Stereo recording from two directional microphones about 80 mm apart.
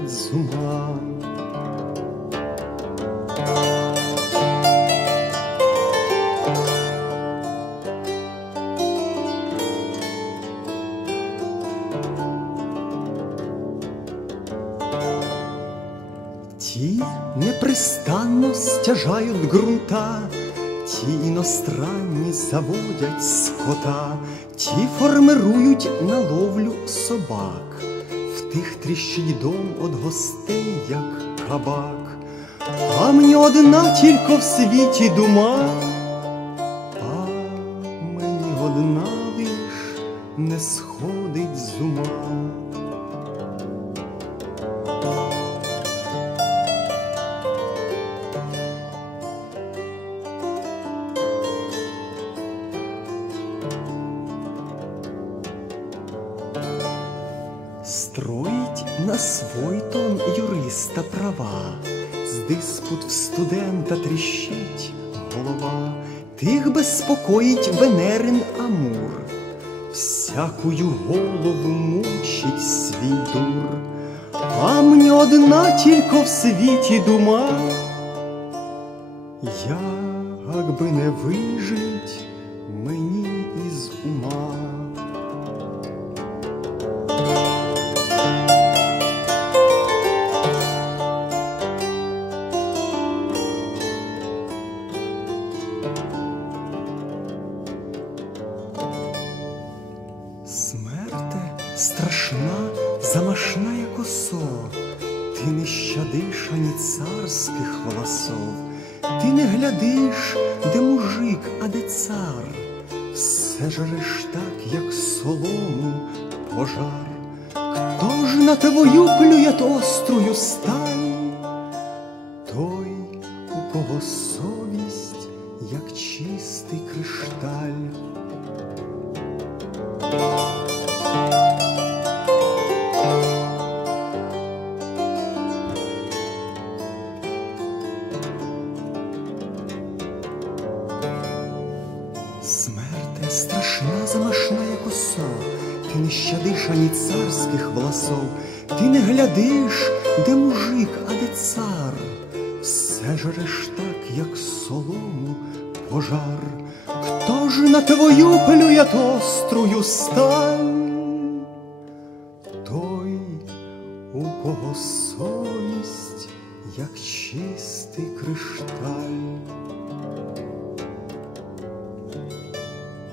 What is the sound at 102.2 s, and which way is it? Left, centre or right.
Music, centre.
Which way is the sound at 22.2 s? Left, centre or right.
Right.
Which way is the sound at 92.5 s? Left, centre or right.
Right.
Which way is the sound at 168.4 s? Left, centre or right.
Right.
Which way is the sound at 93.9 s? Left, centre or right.
Centre.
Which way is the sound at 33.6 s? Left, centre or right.
Centre.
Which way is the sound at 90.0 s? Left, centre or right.
Right.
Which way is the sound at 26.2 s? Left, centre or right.
Right.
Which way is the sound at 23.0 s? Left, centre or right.
Right.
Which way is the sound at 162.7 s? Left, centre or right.
Centre.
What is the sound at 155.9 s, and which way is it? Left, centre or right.
Music, centre.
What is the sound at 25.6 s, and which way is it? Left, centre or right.
Music, centre.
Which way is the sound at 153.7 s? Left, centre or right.
Centre.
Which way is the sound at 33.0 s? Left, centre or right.
Right.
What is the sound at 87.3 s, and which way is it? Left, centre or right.
Music, right.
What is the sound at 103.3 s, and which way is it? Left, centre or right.
Music, right.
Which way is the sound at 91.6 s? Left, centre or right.
Centre.